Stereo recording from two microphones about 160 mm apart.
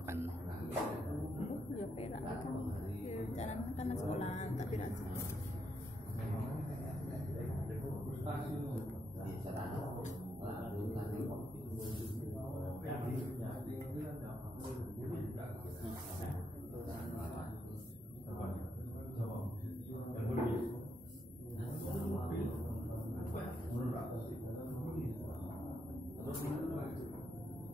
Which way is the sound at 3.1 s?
45° left (ahead or behind).